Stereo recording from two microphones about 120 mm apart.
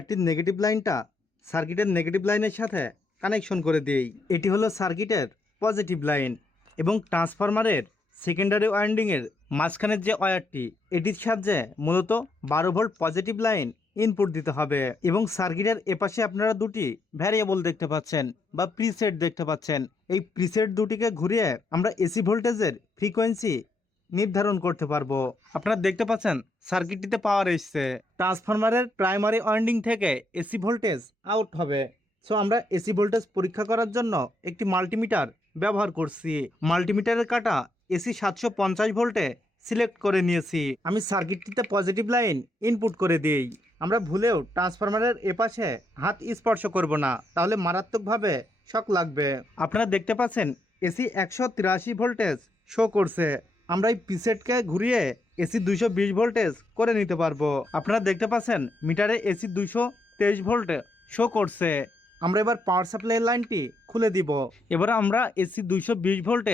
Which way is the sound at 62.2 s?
35° right (ahead or behind).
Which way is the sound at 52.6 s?
5° right (ahead or behind).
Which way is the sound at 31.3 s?
50° right (ahead or behind).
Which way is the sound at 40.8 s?
35° right (ahead or behind).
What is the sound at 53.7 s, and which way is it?
Speech, 30° right (ahead or behind).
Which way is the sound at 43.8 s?
35° right (ahead or behind).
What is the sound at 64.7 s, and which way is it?
Speech, 10° left (ahead or behind).